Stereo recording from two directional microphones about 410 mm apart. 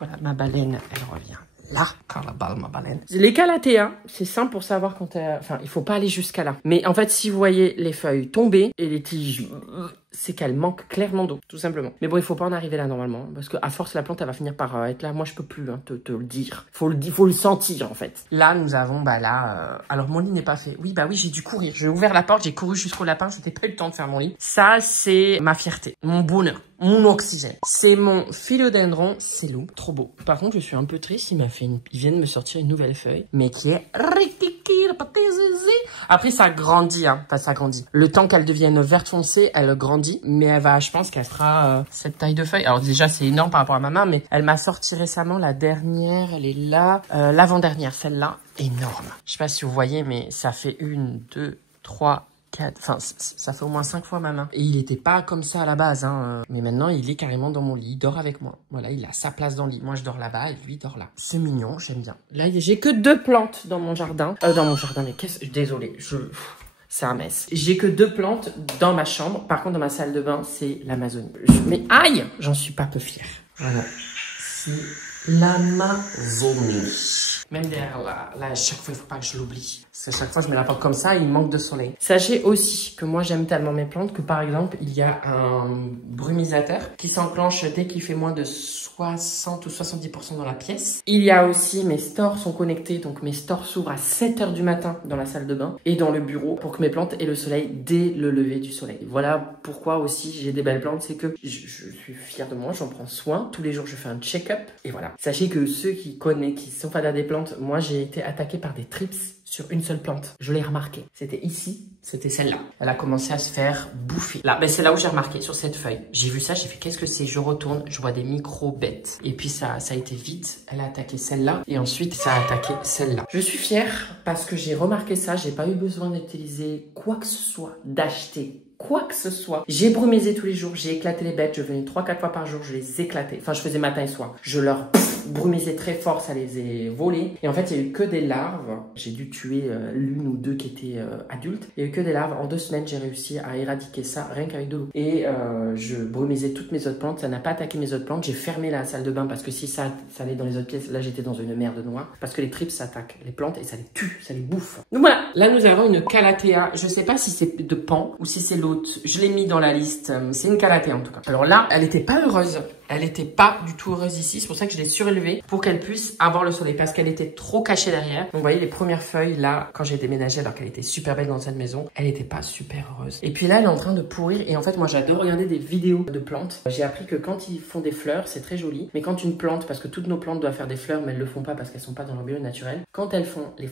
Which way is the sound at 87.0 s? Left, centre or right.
Centre.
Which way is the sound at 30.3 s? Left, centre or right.
Centre.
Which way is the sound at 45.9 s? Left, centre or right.
Centre.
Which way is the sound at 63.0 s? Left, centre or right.
Centre.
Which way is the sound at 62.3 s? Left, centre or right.
Centre.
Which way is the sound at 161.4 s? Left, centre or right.
Centre.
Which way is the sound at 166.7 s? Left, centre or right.
Centre.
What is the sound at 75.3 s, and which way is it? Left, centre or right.
Speech, centre.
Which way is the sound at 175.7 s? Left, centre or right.
Centre.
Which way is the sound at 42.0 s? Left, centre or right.
Centre.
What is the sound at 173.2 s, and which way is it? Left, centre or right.
A woman's voice, centre.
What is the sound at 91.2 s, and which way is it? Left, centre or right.
Speech, centre.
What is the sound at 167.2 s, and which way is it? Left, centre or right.
A woman's voice, centre.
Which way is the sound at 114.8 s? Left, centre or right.
Centre.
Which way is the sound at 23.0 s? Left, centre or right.
Centre.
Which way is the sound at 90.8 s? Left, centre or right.
Centre.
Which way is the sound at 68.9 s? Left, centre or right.
Centre.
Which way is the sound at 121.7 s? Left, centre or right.
Centre.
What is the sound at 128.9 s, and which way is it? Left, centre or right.
Speech, centre.